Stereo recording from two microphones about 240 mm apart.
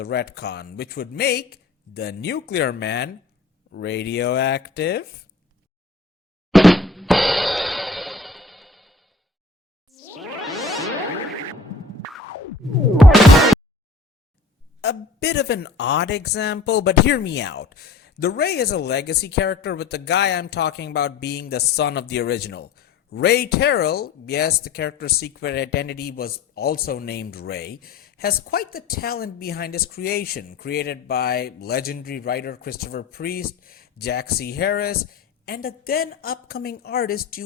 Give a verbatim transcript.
retcon, which would make the nuclear man radioactive. A bit of an odd example, but hear me out. The Rey is a legacy character, with the guy I'm talking about being the son of the original. Rey Terrell, yes, the character's secret identity was also named Rey, has quite the talent behind his creation, created by legendary writer Christopher Priest, Jack C. Harris, and a then upcoming artist you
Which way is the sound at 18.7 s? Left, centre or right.
Left.